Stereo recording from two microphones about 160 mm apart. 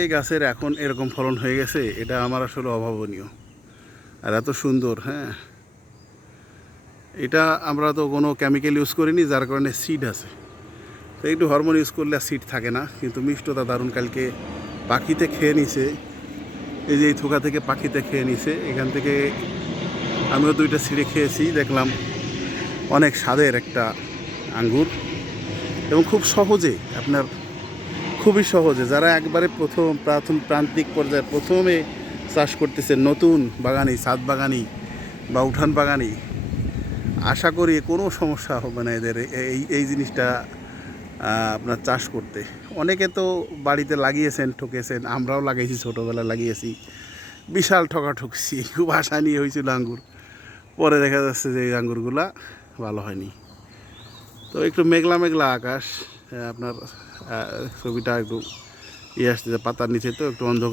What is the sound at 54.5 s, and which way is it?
Speech, 10° right (ahead or behind).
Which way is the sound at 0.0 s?
10° right (ahead or behind).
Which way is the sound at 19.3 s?
40° right (ahead or behind).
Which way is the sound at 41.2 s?
15° right (ahead or behind).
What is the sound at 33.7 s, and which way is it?
Speech, 20° right (ahead or behind).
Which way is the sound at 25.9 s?
25° right (ahead or behind).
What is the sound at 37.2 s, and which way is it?
Speech, 20° right (ahead or behind).